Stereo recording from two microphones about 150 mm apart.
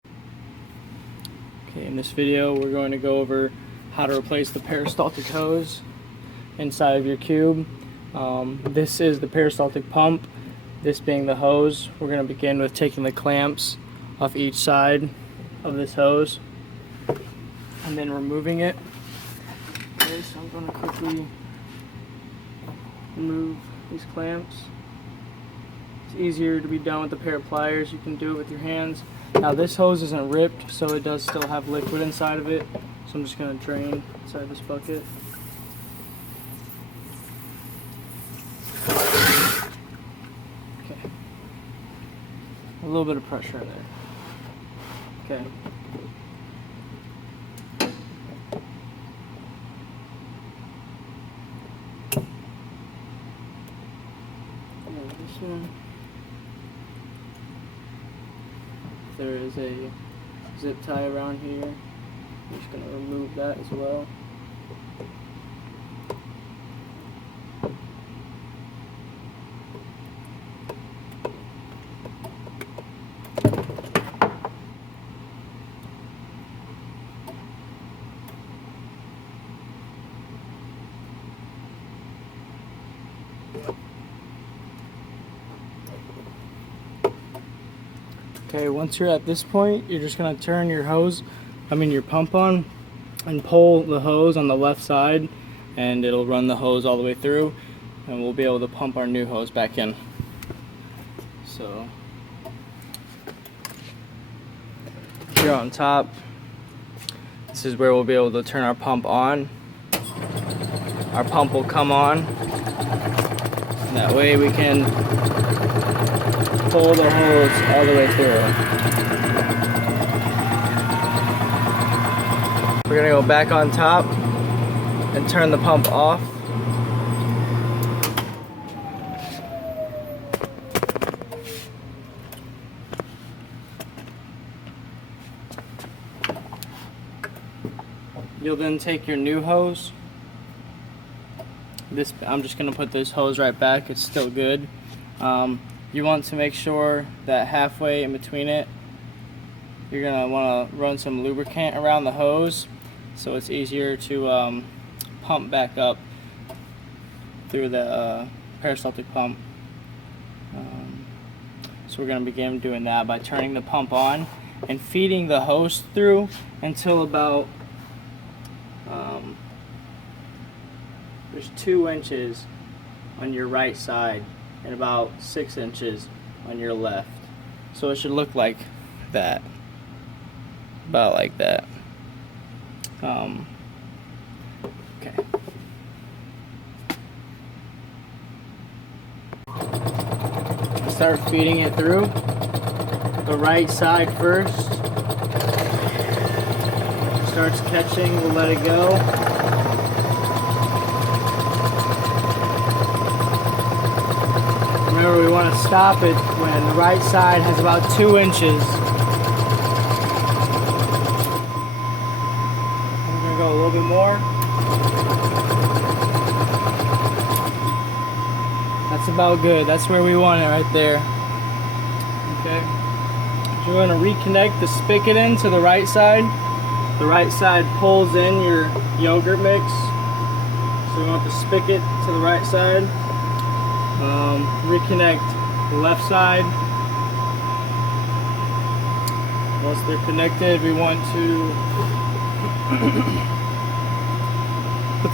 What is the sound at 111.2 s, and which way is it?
Speech, 5° left (ahead or behind).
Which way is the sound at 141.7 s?
55° right (ahead or behind).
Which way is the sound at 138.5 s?
55° right (ahead or behind).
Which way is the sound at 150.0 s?
50° right (ahead or behind).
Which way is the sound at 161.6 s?
50° right (ahead or behind).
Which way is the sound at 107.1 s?
Centre (ahead or behind).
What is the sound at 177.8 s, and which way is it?
Speech, 35° right (ahead or behind).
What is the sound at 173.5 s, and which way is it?
Speech, 30° right (ahead or behind).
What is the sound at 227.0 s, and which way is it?
Speech, 35° right (ahead or behind).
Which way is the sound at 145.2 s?
50° right (ahead or behind).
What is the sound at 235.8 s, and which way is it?
Speech, 45° right (ahead or behind).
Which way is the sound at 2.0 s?
50° right (ahead or behind).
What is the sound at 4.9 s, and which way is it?
Speech, 25° right (ahead or behind).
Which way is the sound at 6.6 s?
45° right (ahead or behind).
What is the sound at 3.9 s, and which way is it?
Speech, 55° right (ahead or behind).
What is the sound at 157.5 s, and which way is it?
Speech, 45° right (ahead or behind).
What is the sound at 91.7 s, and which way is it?
Speech, 50° right (ahead or behind).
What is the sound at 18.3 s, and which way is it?
Speech, 15° right (ahead or behind).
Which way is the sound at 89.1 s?
30° right (ahead or behind).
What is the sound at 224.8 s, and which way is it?
Speech, 45° right (ahead or behind).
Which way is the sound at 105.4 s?
Centre (ahead or behind).